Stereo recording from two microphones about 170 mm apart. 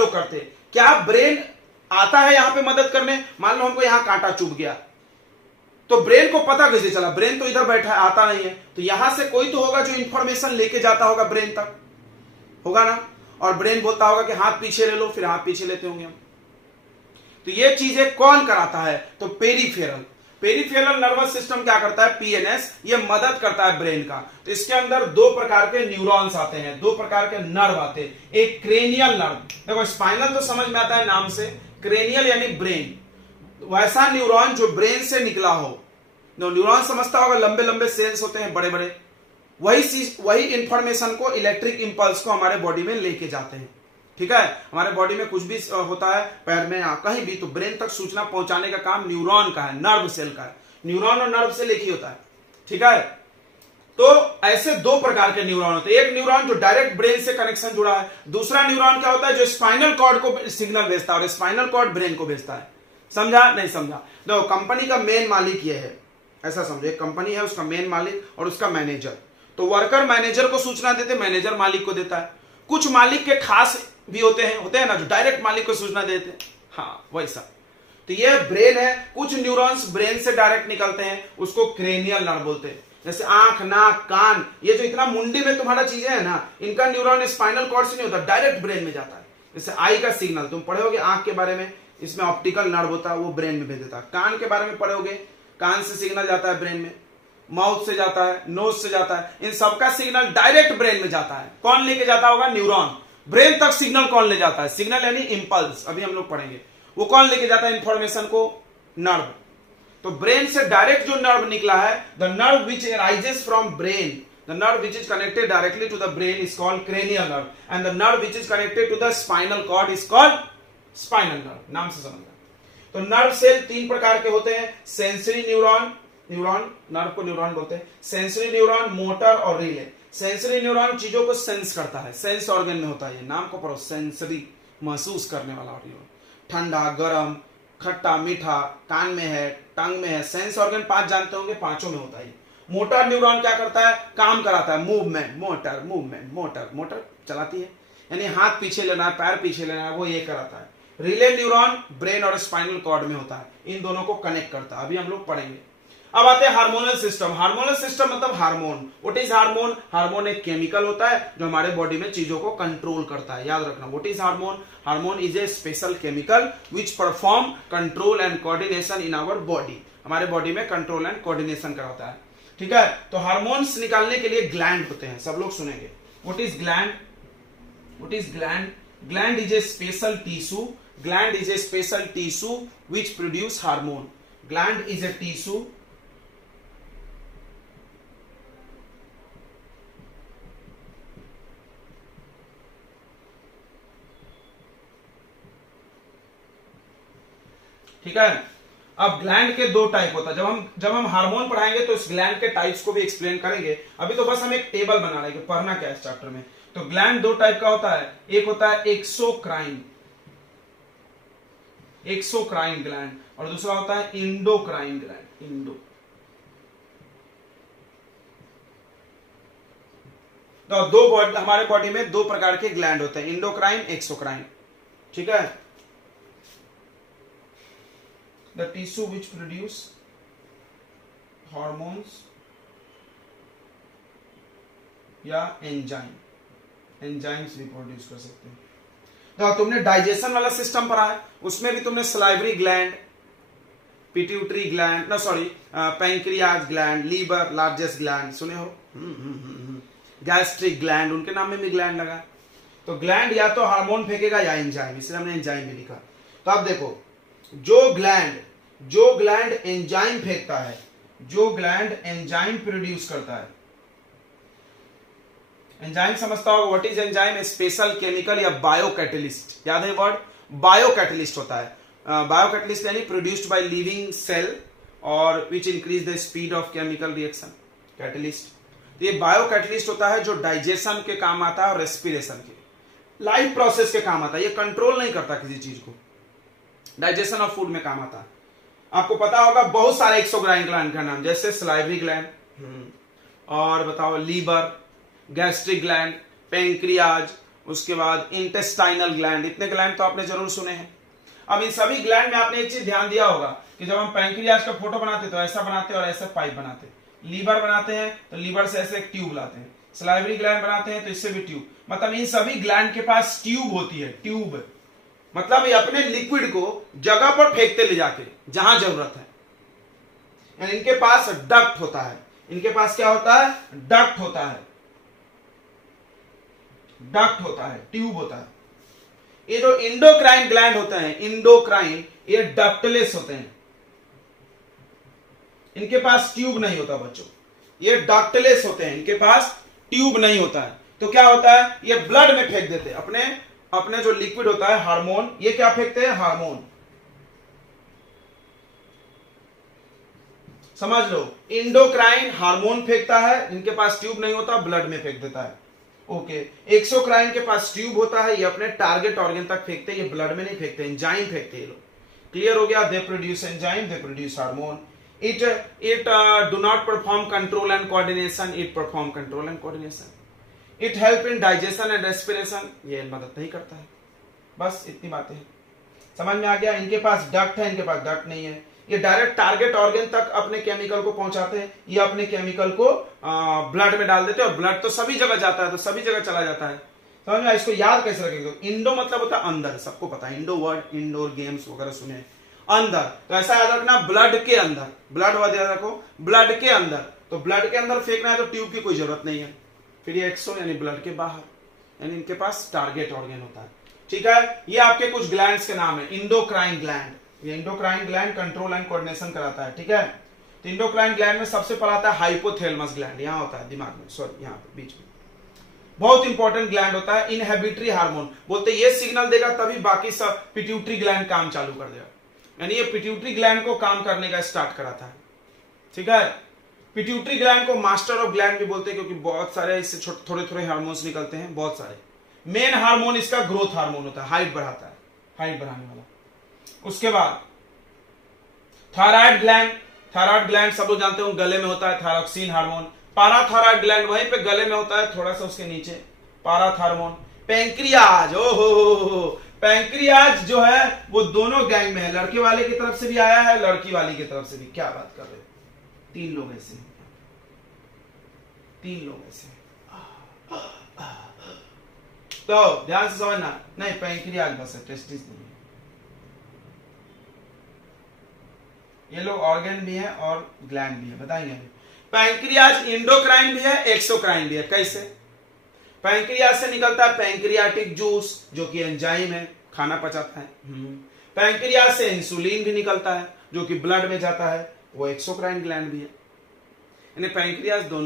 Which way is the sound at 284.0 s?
10° right (ahead or behind).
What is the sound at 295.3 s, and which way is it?
Speech, 10° right (ahead or behind).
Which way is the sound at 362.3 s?
10° right (ahead or behind).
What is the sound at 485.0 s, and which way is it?
Speech, 10° right (ahead or behind).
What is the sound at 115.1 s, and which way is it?
A man's voice, 10° right (ahead or behind).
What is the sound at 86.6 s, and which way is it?
A man's voice, 10° right (ahead or behind).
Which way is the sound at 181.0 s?
15° right (ahead or behind).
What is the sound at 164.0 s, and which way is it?
A man's voice, 10° right (ahead or behind).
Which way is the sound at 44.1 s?
15° right (ahead or behind).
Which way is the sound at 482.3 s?
5° right (ahead or behind).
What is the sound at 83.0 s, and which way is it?
A man's voice, 10° right (ahead or behind).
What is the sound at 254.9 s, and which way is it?
Speech, 15° right (ahead or behind).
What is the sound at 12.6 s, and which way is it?
A man's voice, 15° right (ahead or behind).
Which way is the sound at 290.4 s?
10° right (ahead or behind).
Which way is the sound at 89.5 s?
10° right (ahead or behind).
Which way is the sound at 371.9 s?
10° right (ahead or behind).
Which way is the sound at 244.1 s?
15° right (ahead or behind).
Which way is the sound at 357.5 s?
10° right (ahead or behind).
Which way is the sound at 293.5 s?
10° right (ahead or behind).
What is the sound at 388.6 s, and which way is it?
A man's voice, 10° right (ahead or behind).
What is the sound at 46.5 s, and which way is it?
Speech, 10° right (ahead or behind).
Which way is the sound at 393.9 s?
20° right (ahead or behind).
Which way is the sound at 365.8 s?
10° right (ahead or behind).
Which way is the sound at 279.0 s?
15° right (ahead or behind).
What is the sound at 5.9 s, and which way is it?
A man's voice, 10° right (ahead or behind).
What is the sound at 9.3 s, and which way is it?
A man's voice, 15° right (ahead or behind).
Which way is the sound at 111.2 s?
10° right (ahead or behind).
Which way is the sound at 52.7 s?
15° right (ahead or behind).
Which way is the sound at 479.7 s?
10° right (ahead or behind).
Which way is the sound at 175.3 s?
5° right (ahead or behind).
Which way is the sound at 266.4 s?
5° right (ahead or behind).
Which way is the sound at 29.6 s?
15° right (ahead or behind).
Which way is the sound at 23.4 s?
15° right (ahead or behind).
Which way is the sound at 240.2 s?
10° right (ahead or behind).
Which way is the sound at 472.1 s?
10° right (ahead or behind).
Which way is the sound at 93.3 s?
15° right (ahead or behind).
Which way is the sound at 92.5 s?
15° right (ahead or behind).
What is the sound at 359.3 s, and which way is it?
A man's voice, 10° right (ahead or behind).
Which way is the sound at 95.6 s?
10° right (ahead or behind).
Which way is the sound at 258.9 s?
10° right (ahead or behind).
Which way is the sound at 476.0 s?
10° right (ahead or behind).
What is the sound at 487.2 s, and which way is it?
Speech, 10° right (ahead or behind).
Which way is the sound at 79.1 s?
10° right (ahead or behind).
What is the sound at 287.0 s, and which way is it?
Speech, 20° right (ahead or behind).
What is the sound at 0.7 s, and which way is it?
A man's voice, 20° right (ahead or behind).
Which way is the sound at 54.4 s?
10° right (ahead or behind).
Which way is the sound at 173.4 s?
5° right (ahead or behind).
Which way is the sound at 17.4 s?
10° right (ahead or behind).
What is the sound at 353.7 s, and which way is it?
A man's voice, 10° right (ahead or behind).